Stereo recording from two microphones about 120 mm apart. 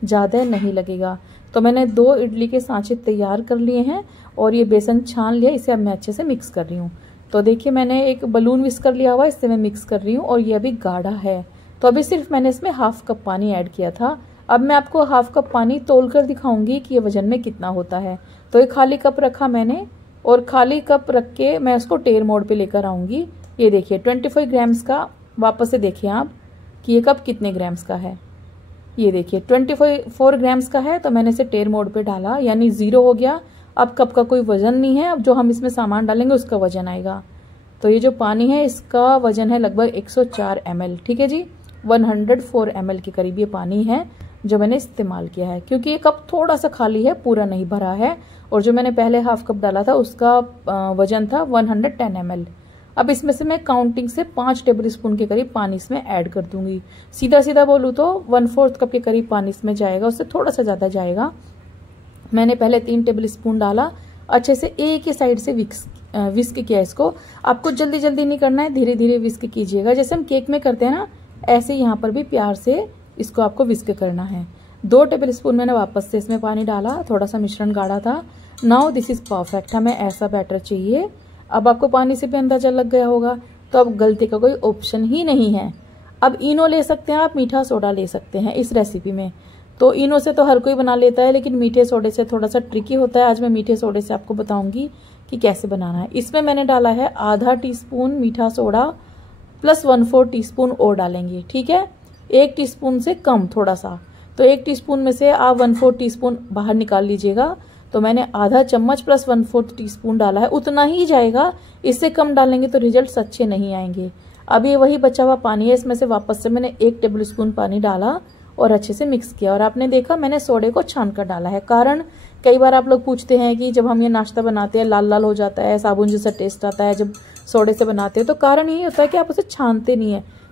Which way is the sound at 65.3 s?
30° left (ahead or behind).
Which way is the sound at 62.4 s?
45° left (ahead or behind).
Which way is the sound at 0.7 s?
45° left (ahead or behind).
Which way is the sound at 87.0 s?
40° left (ahead or behind).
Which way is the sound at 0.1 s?
30° left (ahead or behind).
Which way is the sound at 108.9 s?
40° left (ahead or behind).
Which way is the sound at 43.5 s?
40° left (ahead or behind).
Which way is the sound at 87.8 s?
45° left (ahead or behind).